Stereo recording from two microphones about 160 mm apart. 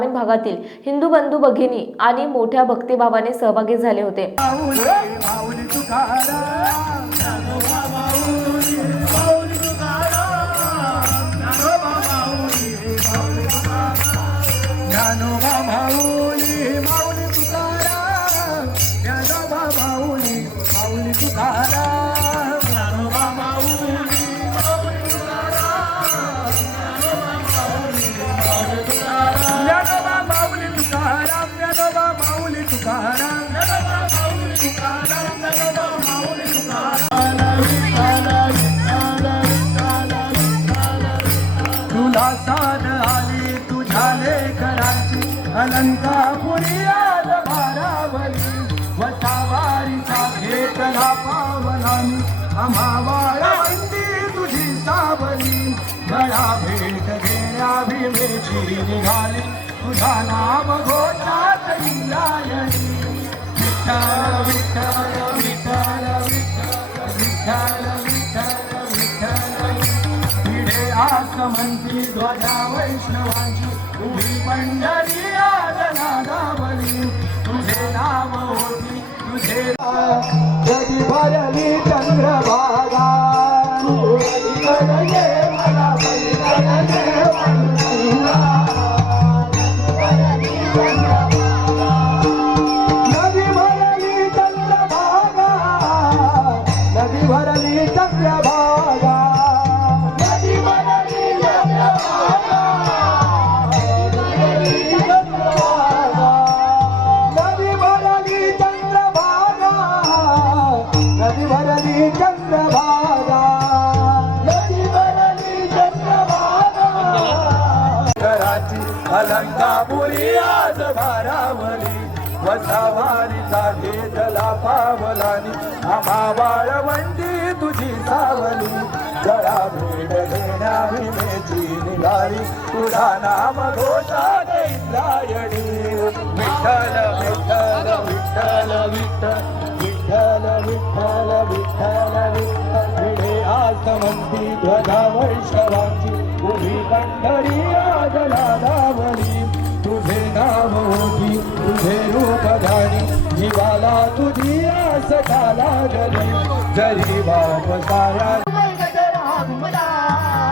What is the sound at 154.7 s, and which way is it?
Speech, 45° left (ahead or behind).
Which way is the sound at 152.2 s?
35° left (ahead or behind).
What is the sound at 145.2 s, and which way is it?
Music, 25° left (ahead or behind).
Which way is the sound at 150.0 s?
25° left (ahead or behind).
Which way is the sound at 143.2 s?
40° left (ahead or behind).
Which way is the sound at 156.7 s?
20° left (ahead or behind).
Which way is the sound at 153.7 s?
25° left (ahead or behind).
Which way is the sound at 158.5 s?
25° left (ahead or behind).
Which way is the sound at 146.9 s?
25° left (ahead or behind).